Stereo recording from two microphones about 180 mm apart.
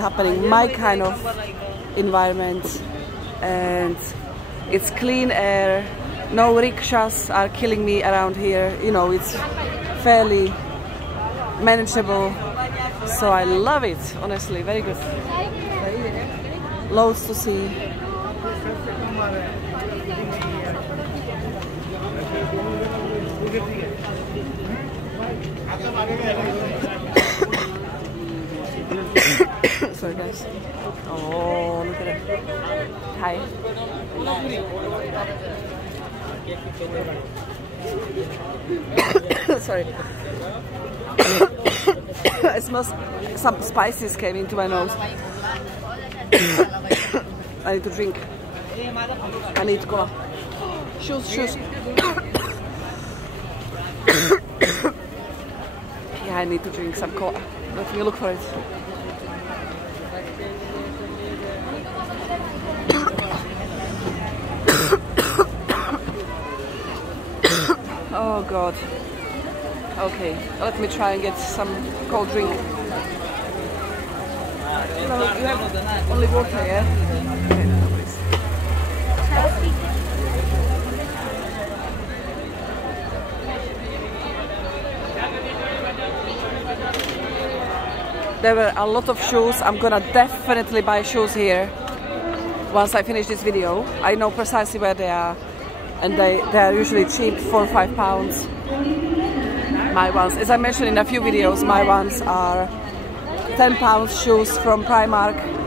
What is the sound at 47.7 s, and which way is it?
A woman's voice, 15° left (ahead or behind).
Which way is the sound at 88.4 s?
5° left (ahead or behind).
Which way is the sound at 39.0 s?
Centre (ahead or behind).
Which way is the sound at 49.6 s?
20° left (ahead or behind).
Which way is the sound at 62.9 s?
20° left (ahead or behind).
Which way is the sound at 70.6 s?
Centre (ahead or behind).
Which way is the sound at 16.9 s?
20° left (ahead or behind).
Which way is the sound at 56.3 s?
10° left (ahead or behind).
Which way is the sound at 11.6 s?
15° left (ahead or behind).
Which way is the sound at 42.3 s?
15° left (ahead or behind).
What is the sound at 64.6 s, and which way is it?
Cough, 10° left (ahead or behind).